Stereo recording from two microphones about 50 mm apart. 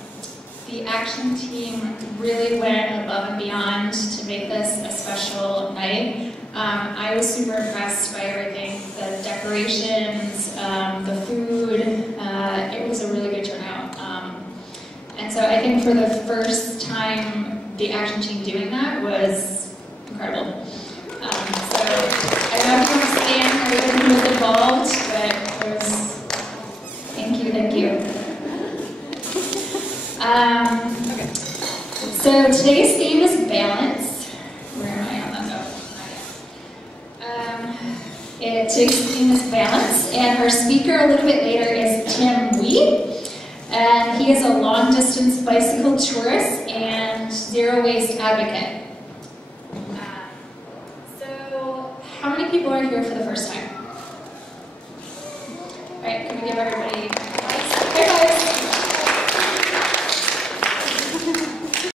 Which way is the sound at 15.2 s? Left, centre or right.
Centre.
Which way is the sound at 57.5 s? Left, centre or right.
Centre.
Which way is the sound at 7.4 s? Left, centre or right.
Left.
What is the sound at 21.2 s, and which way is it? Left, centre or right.
Tap, centre.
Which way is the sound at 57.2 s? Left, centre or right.
Left.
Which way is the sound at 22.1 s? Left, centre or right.
Centre.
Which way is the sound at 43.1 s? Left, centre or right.
Centre.